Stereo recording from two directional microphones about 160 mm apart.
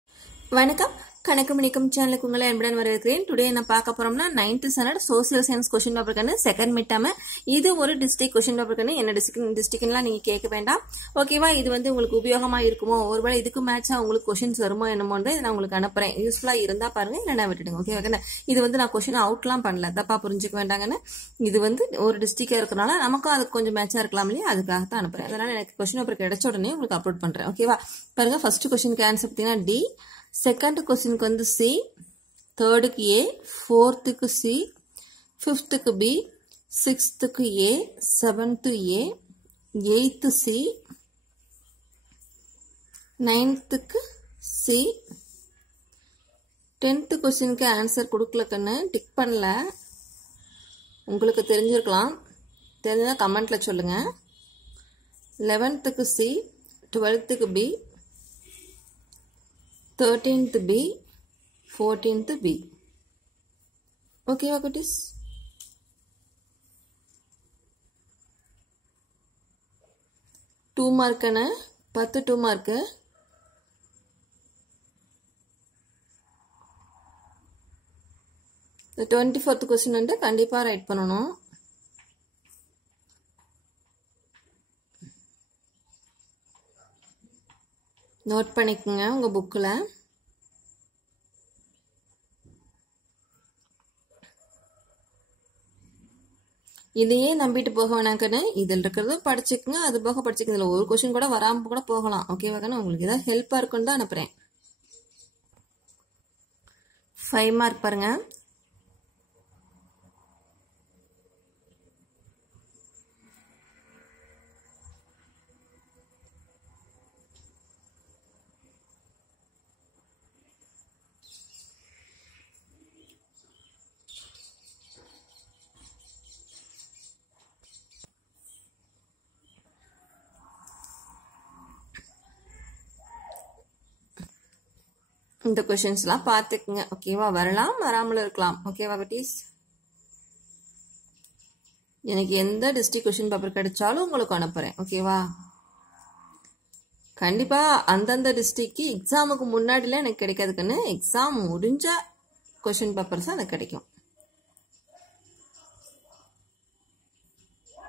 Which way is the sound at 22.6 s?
15° right (ahead or behind).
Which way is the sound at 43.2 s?
25° right (ahead or behind).